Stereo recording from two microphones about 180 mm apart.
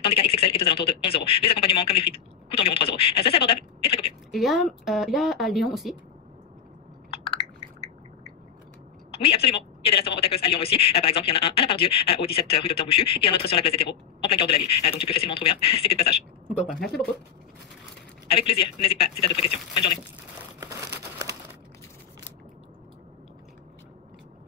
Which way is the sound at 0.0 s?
30° left (ahead or behind).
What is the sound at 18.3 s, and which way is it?
Speech, 30° left (ahead or behind).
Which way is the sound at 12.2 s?
30° left (ahead or behind).